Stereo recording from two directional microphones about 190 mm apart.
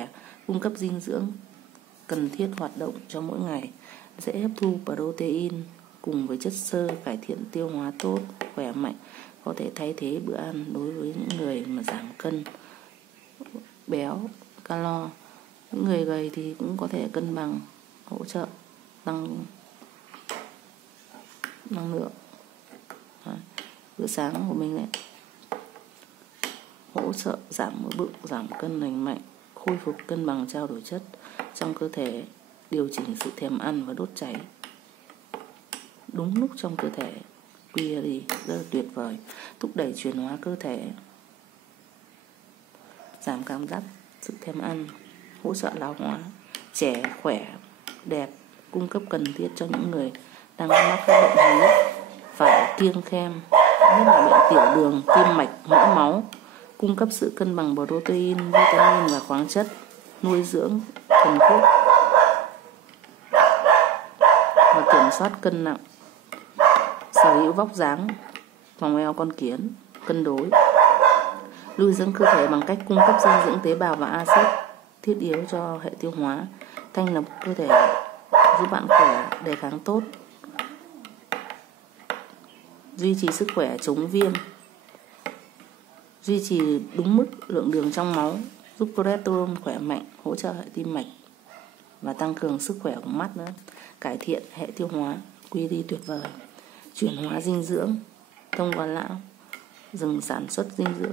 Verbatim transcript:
cung cấp dinh dưỡng cần thiết hoạt động cho mỗi ngày, dễ hấp thu protein cùng với chất xơ, cải thiện tiêu hóa tốt, khỏe mạnh, có thể thay thế bữa ăn đối với những người mà giảm cân, béo, calo. Những người gầy thì cũng có thể cân bằng, hỗ trợ tăng năng lượng. Đấy, bữa sáng của mình đấy, hỗ trợ giảm mỡ bụng, giảm cân lành mạnh, khôi phục cân bằng trao đổi chất trong cơ thể, điều chỉnh sự thèm ăn và đốt cháy đúng lúc trong cơ thể. Query rất là tuyệt vời, thúc đẩy chuyển hóa cơ thể, giảm cảm giác sự thèm ăn, hỗ trợ lão hóa, trẻ, khỏe, đẹp, cung cấp cần thiết cho những người đang mắc các bệnh lý phải kiêng khem, nhất là bệnh tiểu đường, tim mạch, mỡ máu, cung cấp sự cân bằng protein, vitamin và khoáng chất, nuôi dưỡng thần khớp và kiểm soát cân nặng, sở hữu vóc dáng vòng eo con kiến, cân đối, nuôi dưỡng cơ thể bằng cách cung cấp dinh dưỡng tế bào và axit thiết yếu cho hệ tiêu hóa, thanh lọc cơ thể, giúp bạn khỏe, đề kháng tốt, duy trì sức khỏe, chống viêm, duy trì đúng mức lượng đường trong máu, giúp cholesterol khỏe mạnh, hỗ trợ hệ tim mạch và tăng cường sức khỏe của mắt nữa, cải thiện hệ tiêu hóa. Query tuyệt vời, chuyển hóa dinh dưỡng thông qua não, dừng sản xuất dinh dưỡng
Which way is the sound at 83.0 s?
15° left (ahead or behind).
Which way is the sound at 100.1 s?
15° left (ahead or behind).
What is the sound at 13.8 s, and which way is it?
Speech, centre (ahead or behind).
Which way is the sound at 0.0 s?
5° left (ahead or behind).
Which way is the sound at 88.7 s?
10° left (ahead or behind).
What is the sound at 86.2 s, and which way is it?
Speech, 15° left (ahead or behind).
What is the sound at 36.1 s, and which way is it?
Speech, 10° left (ahead or behind).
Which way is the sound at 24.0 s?
Centre (ahead or behind).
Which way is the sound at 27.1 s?
5° left (ahead or behind).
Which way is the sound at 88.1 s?
Centre (ahead or behind).